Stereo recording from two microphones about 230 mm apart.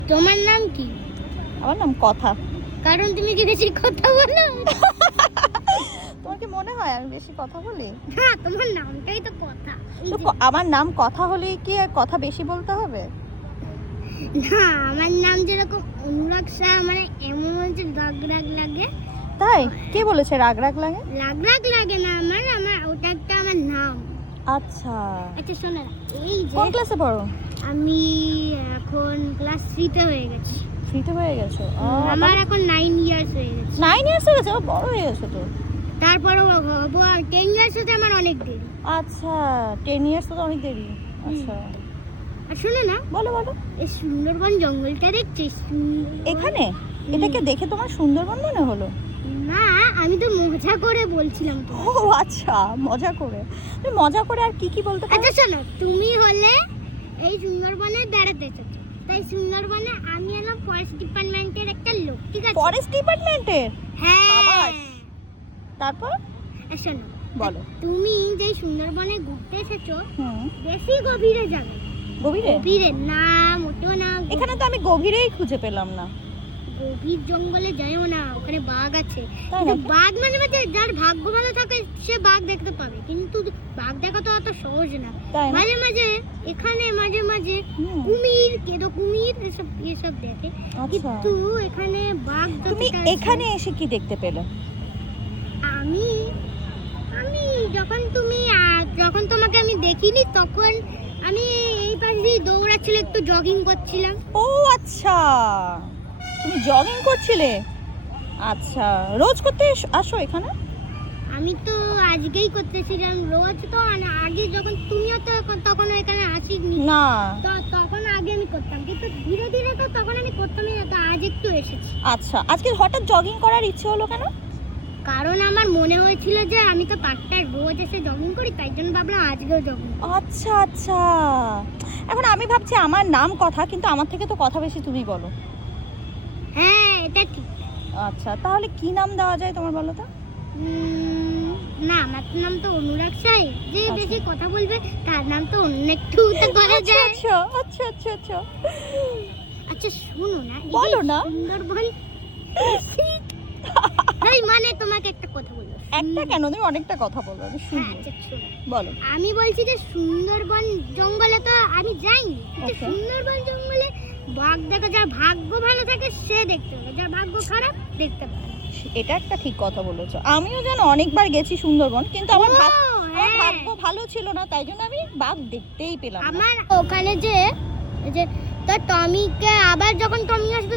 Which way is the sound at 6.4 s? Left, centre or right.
Centre.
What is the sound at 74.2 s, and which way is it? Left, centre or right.
Speech, centre.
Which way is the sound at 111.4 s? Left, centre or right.
Centre.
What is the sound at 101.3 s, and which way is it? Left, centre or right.
Speech, centre.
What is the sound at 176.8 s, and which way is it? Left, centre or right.
Speech, centre.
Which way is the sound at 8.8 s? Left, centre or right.
Centre.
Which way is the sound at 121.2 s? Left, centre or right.
Centre.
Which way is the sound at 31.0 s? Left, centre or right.
Centre.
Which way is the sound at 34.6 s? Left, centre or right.
Centre.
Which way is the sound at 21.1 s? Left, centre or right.
Centre.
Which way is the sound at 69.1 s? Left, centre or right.
Centre.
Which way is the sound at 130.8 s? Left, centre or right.
Right.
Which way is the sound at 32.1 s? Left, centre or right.
Centre.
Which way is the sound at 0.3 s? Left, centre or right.
Centre.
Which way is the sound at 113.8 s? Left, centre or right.
Centre.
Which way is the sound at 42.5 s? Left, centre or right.
Centre.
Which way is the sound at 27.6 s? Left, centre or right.
Centre.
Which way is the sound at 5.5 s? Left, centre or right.
Centre.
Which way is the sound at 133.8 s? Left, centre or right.
Centre.